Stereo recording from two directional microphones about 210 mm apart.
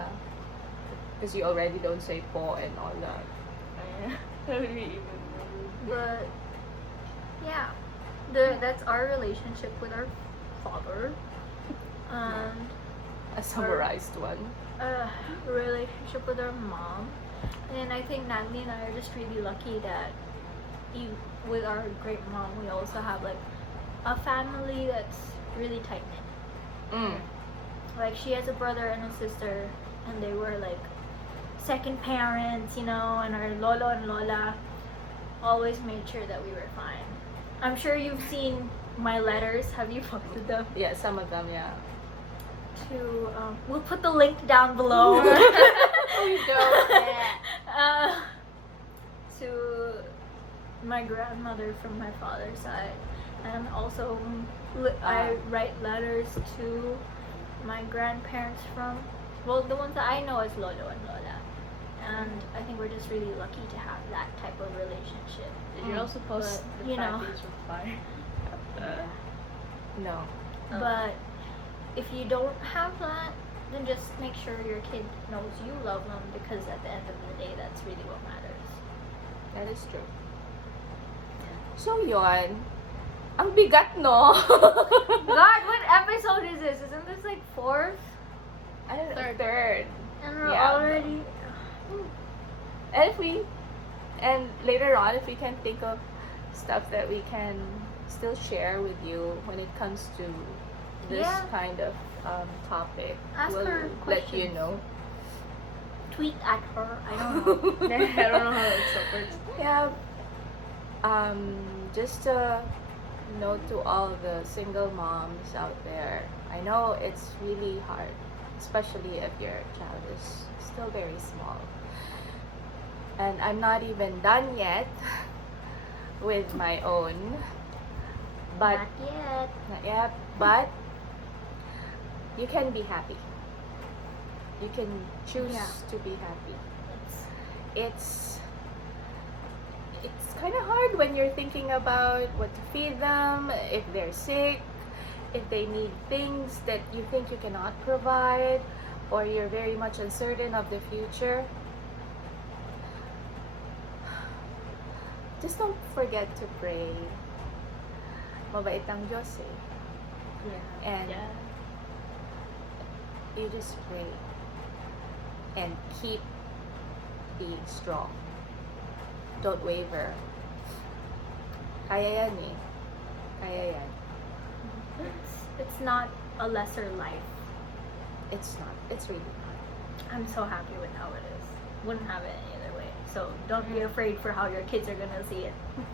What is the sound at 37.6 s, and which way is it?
A woman's voice, 5° left (ahead or behind).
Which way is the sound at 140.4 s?
15° right (ahead or behind).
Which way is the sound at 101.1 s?
15° right (ahead or behind).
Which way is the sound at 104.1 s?
15° right (ahead or behind).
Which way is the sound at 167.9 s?
20° right (ahead or behind).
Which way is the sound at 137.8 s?
15° right (ahead or behind).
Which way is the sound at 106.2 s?
5° left (ahead or behind).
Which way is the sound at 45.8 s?
5° left (ahead or behind).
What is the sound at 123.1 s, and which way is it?
A woman's voice, 15° right (ahead or behind).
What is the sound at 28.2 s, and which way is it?
A woman's voice, 5° left (ahead or behind).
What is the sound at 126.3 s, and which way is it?
A woman's voice, 15° right (ahead or behind).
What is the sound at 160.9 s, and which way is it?
Speech, 15° right (ahead or behind).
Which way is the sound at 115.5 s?
15° right (ahead or behind).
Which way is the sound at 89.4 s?
15° right (ahead or behind).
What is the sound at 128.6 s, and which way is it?
A woman's voice, 15° right (ahead or behind).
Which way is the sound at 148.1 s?
15° right (ahead or behind).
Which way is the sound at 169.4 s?
15° right (ahead or behind).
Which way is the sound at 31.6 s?
5° left (ahead or behind).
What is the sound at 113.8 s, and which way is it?
Speech, 15° right (ahead or behind).